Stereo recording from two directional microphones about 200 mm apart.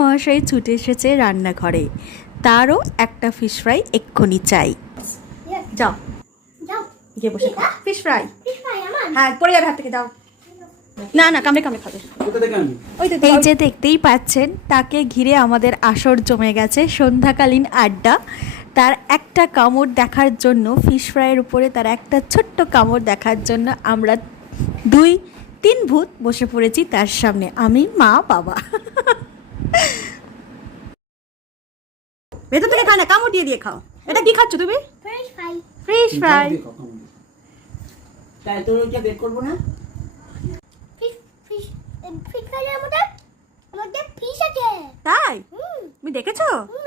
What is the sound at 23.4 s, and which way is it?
A woman's voice, 50° left (ahead or behind).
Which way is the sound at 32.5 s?
15° right (ahead or behind).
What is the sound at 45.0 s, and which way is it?
A woman's voice, 10° right (ahead or behind).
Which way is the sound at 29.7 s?
45° left (ahead or behind).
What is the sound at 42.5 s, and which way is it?
A woman's voice, 15° right (ahead or behind).